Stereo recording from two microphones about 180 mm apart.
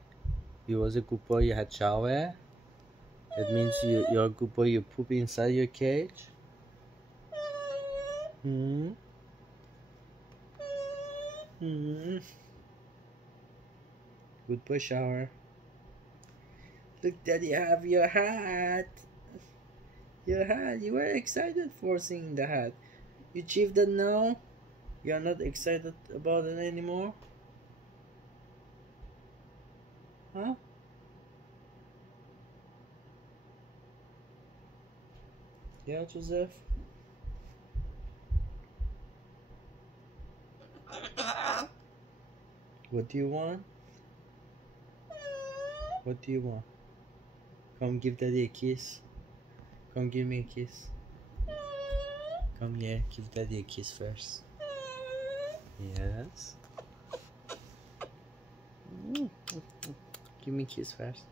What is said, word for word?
He was a good boy, you had shower. That means you, you're a good boy, you poop inside your cage. Hmm? Hmm? Good boy shower. Look, Daddy, I have your hat. Your hat. You were excited for seeing the hat. You achieved that now? You are not excited about it anymore? Huh? Yeah, Joseph? What do you want? What do you want? Come give Daddy a kiss. Come give me a kiss. Come here, give Daddy a kiss first. Yes. Give me a kiss first.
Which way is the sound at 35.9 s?
55° right (ahead or behind).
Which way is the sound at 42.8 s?
45° right (ahead or behind).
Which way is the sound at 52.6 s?
40° right (ahead or behind).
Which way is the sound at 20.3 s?
45° right (ahead or behind).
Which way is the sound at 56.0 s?
5° right (ahead or behind).